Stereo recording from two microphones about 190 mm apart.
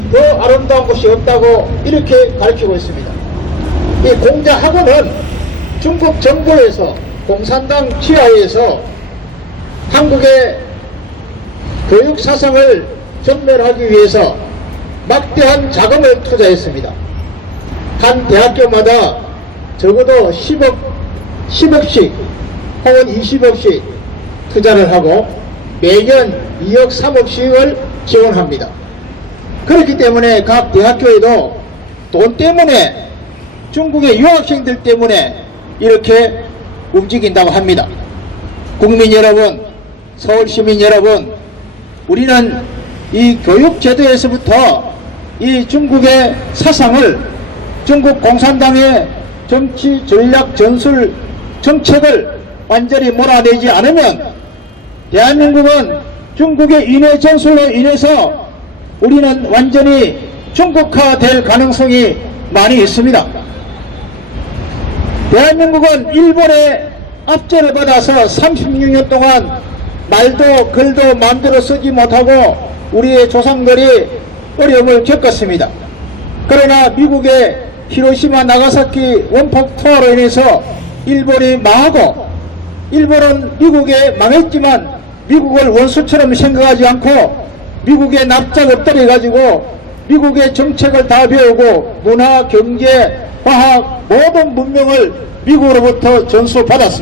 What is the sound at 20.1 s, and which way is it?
A man's voice, 60° left (ahead or behind).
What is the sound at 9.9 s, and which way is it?
Speech, 60° left (ahead or behind).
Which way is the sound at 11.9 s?
60° left (ahead or behind).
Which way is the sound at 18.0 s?
65° left (ahead or behind).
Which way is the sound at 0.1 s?
40° left (ahead or behind).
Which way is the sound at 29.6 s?
55° left (ahead or behind).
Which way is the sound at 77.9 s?
60° left (ahead or behind).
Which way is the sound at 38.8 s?
60° left (ahead or behind).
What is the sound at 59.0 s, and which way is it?
A man's voice, 50° left (ahead or behind).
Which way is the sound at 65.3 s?
55° left (ahead or behind).